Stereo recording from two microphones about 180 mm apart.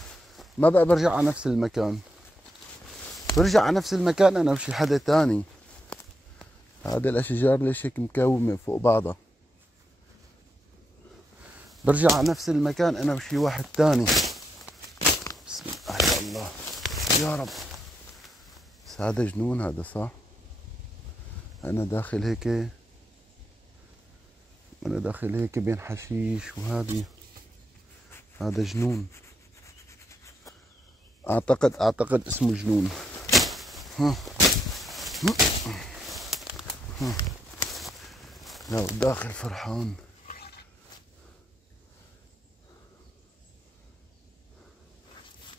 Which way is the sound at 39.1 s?
10° left (ahead or behind).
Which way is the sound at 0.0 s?
5° left (ahead or behind).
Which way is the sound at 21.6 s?
10° left (ahead or behind).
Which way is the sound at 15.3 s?
5° right (ahead or behind).